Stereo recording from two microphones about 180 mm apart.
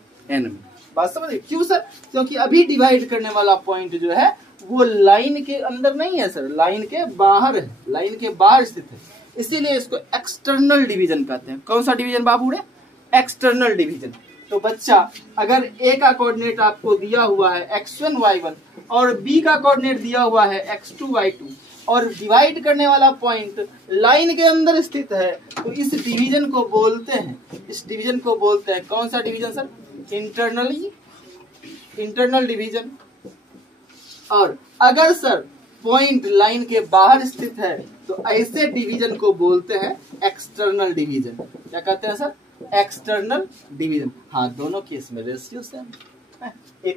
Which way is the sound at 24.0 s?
30° right (ahead or behind).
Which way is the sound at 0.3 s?
10° right (ahead or behind).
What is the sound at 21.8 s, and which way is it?
A woman's voice, 20° right (ahead or behind).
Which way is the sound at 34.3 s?
20° right (ahead or behind).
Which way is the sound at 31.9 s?
15° right (ahead or behind).